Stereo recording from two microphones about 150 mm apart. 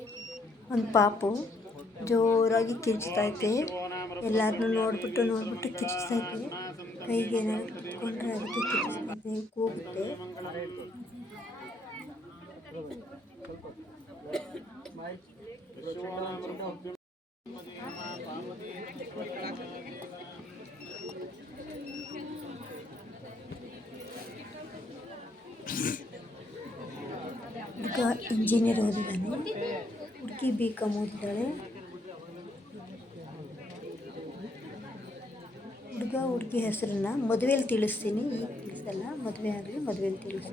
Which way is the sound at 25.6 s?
65° left (ahead or behind).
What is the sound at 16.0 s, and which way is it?
Speech, 20° left (ahead or behind).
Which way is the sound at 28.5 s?
10° left (ahead or behind).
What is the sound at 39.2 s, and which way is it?
A woman's voice, 10° left (ahead or behind).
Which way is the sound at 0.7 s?
20° left (ahead or behind).